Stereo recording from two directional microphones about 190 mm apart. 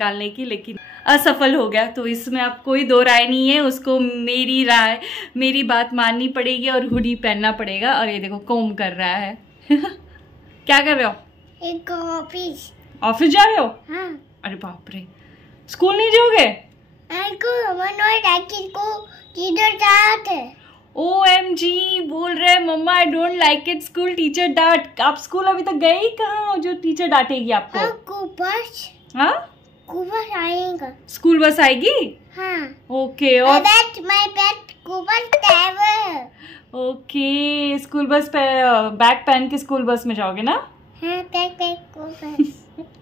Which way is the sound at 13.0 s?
5° right (ahead or behind).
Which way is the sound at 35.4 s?
15° right (ahead or behind).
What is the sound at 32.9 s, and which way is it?
A woman's voice, centre (ahead or behind).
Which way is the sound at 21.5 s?
Centre (ahead or behind).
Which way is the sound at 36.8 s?
Centre (ahead or behind).